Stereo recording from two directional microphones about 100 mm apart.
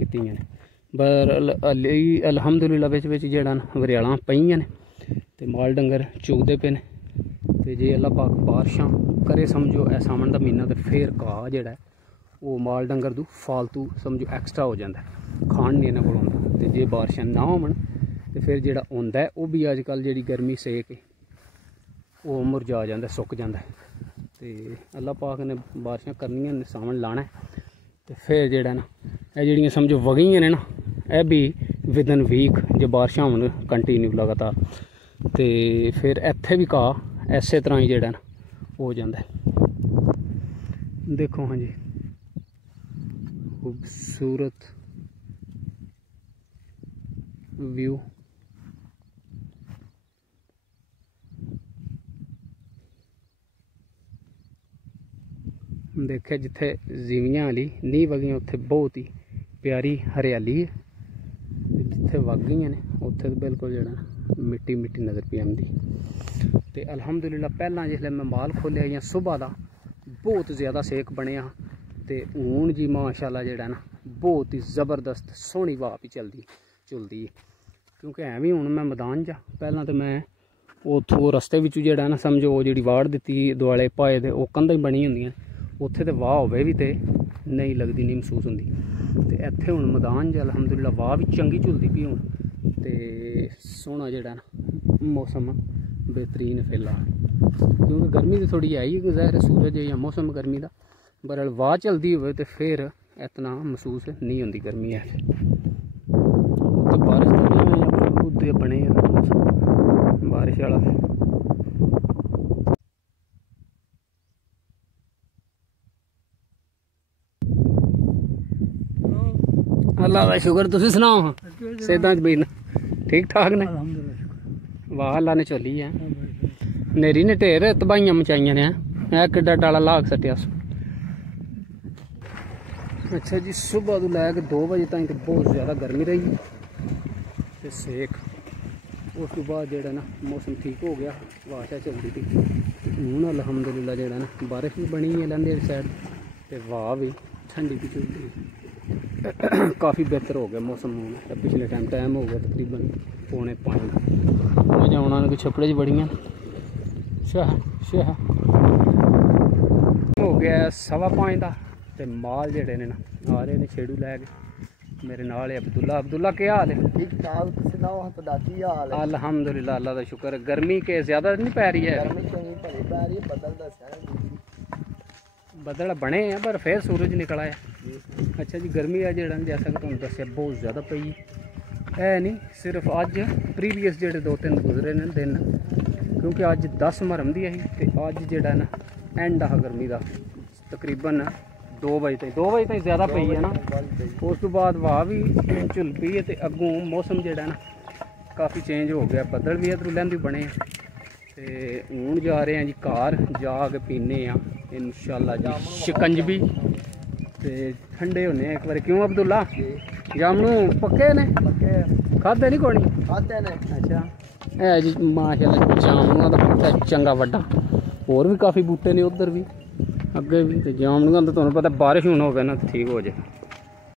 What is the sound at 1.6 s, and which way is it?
Speech, 30° left (ahead or behind).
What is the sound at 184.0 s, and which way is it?
Speech, 20° right (ahead or behind).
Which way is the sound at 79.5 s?
35° right (ahead or behind).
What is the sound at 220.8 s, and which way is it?
Speech, 40° left (ahead or behind).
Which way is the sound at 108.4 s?
15° left (ahead or behind).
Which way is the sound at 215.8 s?
45° left (ahead or behind).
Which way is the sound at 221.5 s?
5° left (ahead or behind).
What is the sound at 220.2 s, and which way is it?
Speech, 60° left (ahead or behind).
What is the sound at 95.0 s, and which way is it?
Speech, 35° right (ahead or behind).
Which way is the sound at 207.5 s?
20° right (ahead or behind).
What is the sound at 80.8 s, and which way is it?
Speech, 75° left (ahead or behind).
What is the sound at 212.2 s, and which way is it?
Speech, 15° right (ahead or behind).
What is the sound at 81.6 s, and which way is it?
Speech, 20° left (ahead or behind).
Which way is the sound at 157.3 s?
45° left (ahead or behind).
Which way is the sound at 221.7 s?
15° right (ahead or behind).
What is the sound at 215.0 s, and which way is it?
Speech, 35° left (ahead or behind).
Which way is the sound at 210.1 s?
30° right (ahead or behind).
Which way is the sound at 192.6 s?
10° right (ahead or behind).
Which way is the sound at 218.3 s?
20° left (ahead or behind).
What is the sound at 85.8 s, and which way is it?
Speech, 20° right (ahead or behind).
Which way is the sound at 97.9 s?
50° right (ahead or behind).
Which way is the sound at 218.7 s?
35° left (ahead or behind).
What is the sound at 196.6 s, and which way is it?
Speech, 20° right (ahead or behind).